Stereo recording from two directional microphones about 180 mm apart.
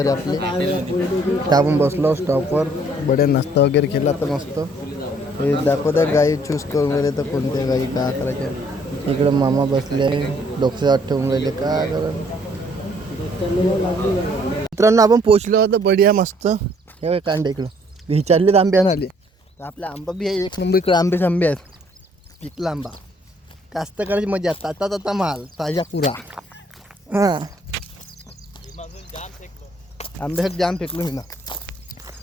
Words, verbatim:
आपले त्या आपण बसलो स्टॉपवर बड्या नाश्ता वगैरे केला तर मस्त हे दाखवत्या गाई चूज करून गेले तर कोणत्या गाई काय करायच्या. इकडं मामा बसले आहे डोक्यात ठेवून राहिले काय करा. मित्रांनो आपण पोचलो होतो बढिया मस्त. हे कांडे इकडं विचारले आंबे आणाले तर आपला आंबा बी आहे एक नंबर. इकडं आंबेच आंबे आहेत पिकला आंबा कास्तकाराची मजा ताता ताता माल ताजा पुरा. हां आंबे जाम फेकलो मी ना.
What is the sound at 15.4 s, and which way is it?
Speech, 65° right (ahead or behind).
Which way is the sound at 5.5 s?
10° left (ahead or behind).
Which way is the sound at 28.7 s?
35° left (ahead or behind).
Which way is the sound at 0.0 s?
20° left (ahead or behind).